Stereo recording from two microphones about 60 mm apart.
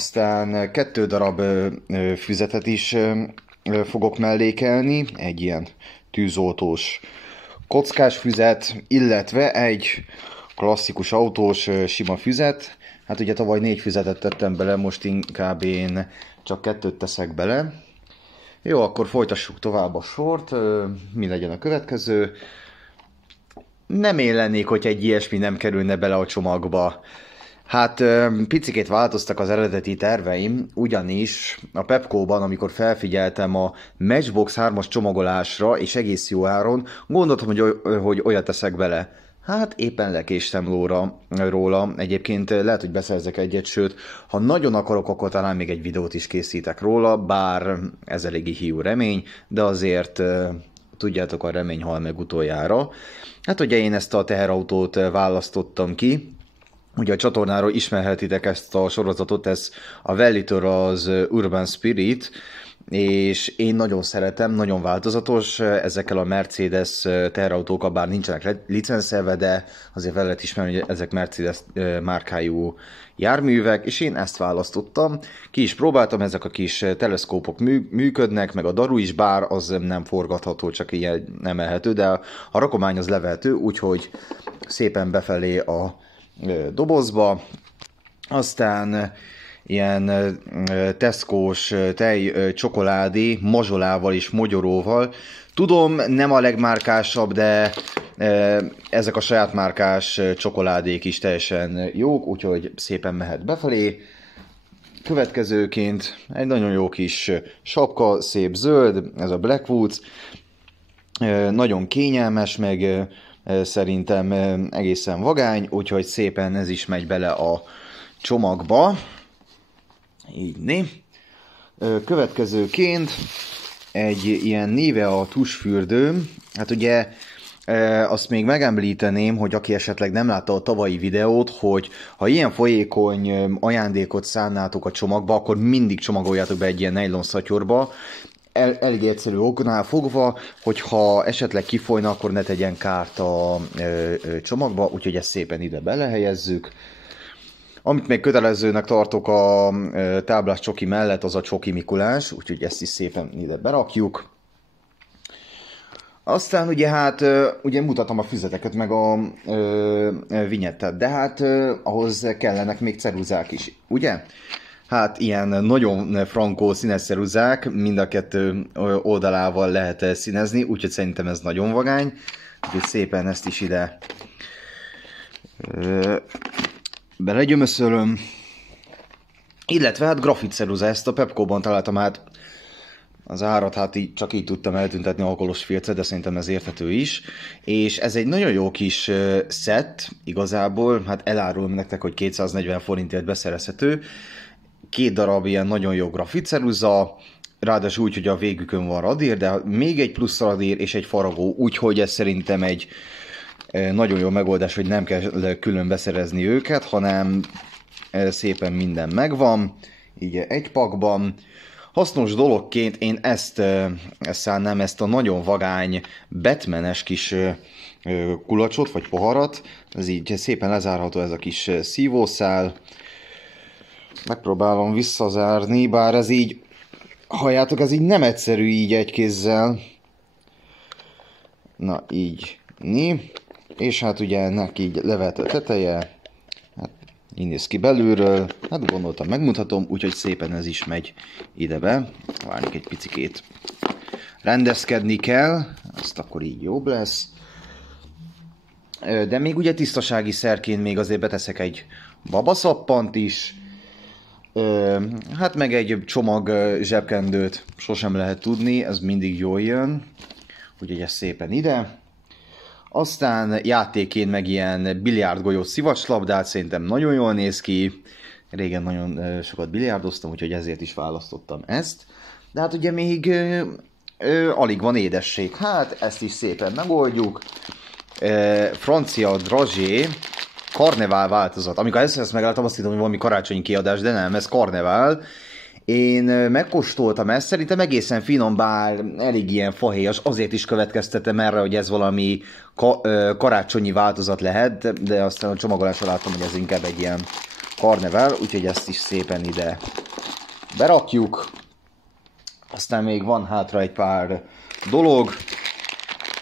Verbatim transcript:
Aztán kettő darab füzetet is fogok mellékelni, egy ilyen tűzoltós kockás füzet, illetve egy klasszikus autós sima füzet. Hát ugye tavaly négy füzetet tettem bele, most inkább én csak kettőt teszek bele. Jó, akkor folytassuk tovább a sort. Mi legyen a következő? Nem én lennék, hogy egy ilyesmi nem kerülne bele a csomagba. Hát picikét változtak az eredeti terveim, ugyanis a Pepco-ban, amikor felfigyeltem a Matchbox hármas csomagolásra, és egész jó áron, gondoltam, hogy, hogy olyat teszek bele. Hát éppen lekéstem lóra, róla, egyébként lehet, hogy beszerzek egyet, sőt, ha nagyon akarok, akkor talán még egy videót is készítek róla, bár ez eléggé hiú remény, de azért tudjátok, a remény hal meg utoljára. Hát ugye én ezt a teherautót választottam ki. Ugye a csatornáról ismerhetitek ezt a sorozatot, ez a Valley-től az Urban Spirit, és én nagyon szeretem, nagyon változatos ezekkel a Mercedes teherautókkal, bár nincsenek licenszelve, de azért fel lehet ismerni, hogy ezek Mercedes márkájú járművek, és én ezt választottam. Ki is próbáltam, ezek a kis teleszkópok működnek, meg a daru is, bár az nem forgatható, csak ilyen emelhető, de a rakomány az leveltő, úgyhogy szépen befelé a dobozba. Aztán ilyen Tesco-s tej csokoládé mazsolával és mogyoróval. Tudom, nem a legmárkásabb, de ezek a saját márkás csokoládék is teljesen jók, úgyhogy szépen mehet befelé. Következőként egy nagyon jó kis sapka, szép zöld, ez a Blackwoods. Nagyon kényelmes, meg szerintem egészen vagány, úgyhogy szépen ez is megy bele a csomagba. Így né. Következőként egy ilyen Nivea tusfürdő. Hát ugye azt még megemlíteném, hogy aki esetleg nem látta a tavalyi videót, hogy ha ilyen folyékony ajándékot szánnátok a csomagba, akkor mindig csomagoljátok be egy ilyen nylon szatyorba. El, elég egyszerű oknál fogva, hogyha esetleg kifolyna, akkor ne tegyen kárt a ö, ö, csomagba, úgyhogy ezt szépen ide belehelyezzük. Amit még kötelezőnek tartok a ö, táblás csoki mellett, az a csoki Mikulás, úgyhogy ezt is szépen ide berakjuk. Aztán ugye hát, ugye mutatom a füzeteket, meg a ö, vinyettet, de hát ö, ahhoz kellenek még ceruzák is, ugye? Hát ilyen nagyon frankó színes ceruzák, mind a kettő oldalával lehet színezni, úgyhogy szerintem ez nagyon vagány. Úgyhogy szépen ezt is ide ö, belegyömöszölöm. Illetve hát grafit ceruza, ezt a Pepco-ban találtam, hát az árat hát így, csak így tudtam eltüntetni alkoholos filcet, de szerintem ez érthető is. És ez egy nagyon jó kis szett, igazából, hát elárulom nektek, hogy kétszáznegyven forintért beszerezhető. Két darab ilyen nagyon jó grafit ceruza, ráadásul úgy, hogy a végükön van radír, de még egy plusz radír és egy faragó, úgyhogy ez szerintem egy nagyon jó megoldás, hogy nem kell külön beszerezni őket, hanem szépen minden megvan, így egy pakban. Hasznos dologként én ezt, ezt szánnám, ezt a nagyon vagány Batman-es kis kulacsot, vagy poharat, ez így szépen lezárható, ez a kis szívószál. Megpróbálom visszazárni, bár ez így, halljátok, ez így nem egyszerű így egy kézzel. Na így, ni. És hát ugye ennek így levet a teteje, hát így néz ki belülről, hát gondoltam megmutatom, úgyhogy szépen ez is megy idebe. Várjuk egy picikét. Rendezkedni kell, azt akkor így jobb lesz. De még ugye tisztasági szerként még azért beteszek egy babaszappant is, hát meg egy csomag zsebkendőt sosem lehet tudni, ez mindig jól jön, úgyhogy ez szépen ide. Aztán játékén meg ilyen biliárdgolyó szivacslabdát, szerintem nagyon jól néz ki. Régen nagyon sokat biliárdoztam, úgyhogy ezért is választottam ezt. De hát ugye még ö, ö, alig van édesség. Hát ezt is szépen megoldjuk. E, francia drazsé, karnevál változat. Amikor ezt, ezt megálltam, azt hittem, hogy valami karácsonyi kiadás, de nem, ez karnevál. Én megkóstoltam ezt, szerintem egészen finom, bár elég ilyen fahéjas, azért is következtetem erre, hogy ez valami ka karácsonyi változat lehet, de aztán a csomagolásra láttam, hogy ez inkább egy ilyen karnevál, úgyhogy ezt is szépen ide berakjuk. Aztán még van hátra egy pár dolog.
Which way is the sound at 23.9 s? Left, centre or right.
Centre.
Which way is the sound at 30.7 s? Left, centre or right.
Left.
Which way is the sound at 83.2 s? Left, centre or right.
Left.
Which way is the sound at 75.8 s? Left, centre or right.
Centre.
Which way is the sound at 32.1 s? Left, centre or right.
Left.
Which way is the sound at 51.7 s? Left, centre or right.
Centre.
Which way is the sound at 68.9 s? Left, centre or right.
Left.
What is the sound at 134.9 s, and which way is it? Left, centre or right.
Speech, centre.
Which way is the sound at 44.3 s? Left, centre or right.
Left.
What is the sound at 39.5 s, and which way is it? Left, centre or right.
Speech, left.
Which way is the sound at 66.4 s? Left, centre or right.
Centre.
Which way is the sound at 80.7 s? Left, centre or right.
Centre.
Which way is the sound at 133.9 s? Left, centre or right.
Left.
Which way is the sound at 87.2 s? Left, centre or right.
Left.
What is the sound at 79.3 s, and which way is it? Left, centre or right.
Speech, left.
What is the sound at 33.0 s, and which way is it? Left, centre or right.
A man's voice, left.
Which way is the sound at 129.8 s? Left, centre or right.
Left.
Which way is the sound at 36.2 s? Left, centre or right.
Left.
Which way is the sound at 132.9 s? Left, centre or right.
Right.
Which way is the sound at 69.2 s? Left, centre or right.
Left.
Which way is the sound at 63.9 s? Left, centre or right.
Left.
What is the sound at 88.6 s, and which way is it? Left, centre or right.
Speech, left.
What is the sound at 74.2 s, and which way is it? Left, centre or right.
Speech, left.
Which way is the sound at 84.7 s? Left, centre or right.
Left.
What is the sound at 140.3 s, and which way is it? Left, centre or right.
Speech, centre.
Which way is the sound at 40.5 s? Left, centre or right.
Centre.